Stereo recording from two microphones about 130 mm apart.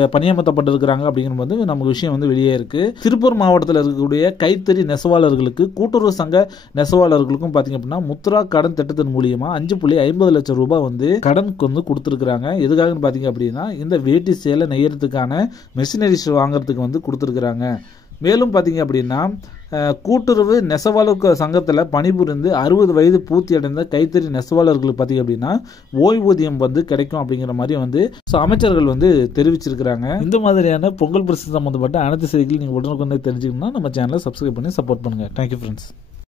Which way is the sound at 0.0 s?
45° left (ahead or behind).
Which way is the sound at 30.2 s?
60° left (ahead or behind).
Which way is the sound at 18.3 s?
30° left (ahead or behind).